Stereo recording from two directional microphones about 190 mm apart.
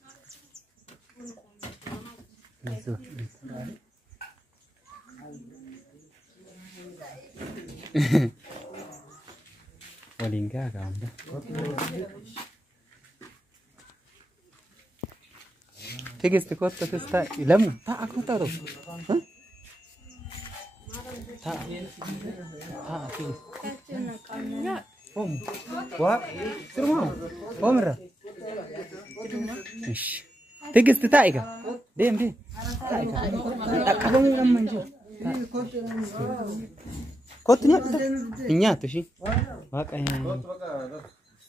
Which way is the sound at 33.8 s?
15° right (ahead or behind).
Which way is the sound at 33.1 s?
30° right (ahead or behind).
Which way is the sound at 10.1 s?
10° left (ahead or behind).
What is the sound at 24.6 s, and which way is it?
A man's voice, centre (ahead or behind).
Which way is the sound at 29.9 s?
10° right (ahead or behind).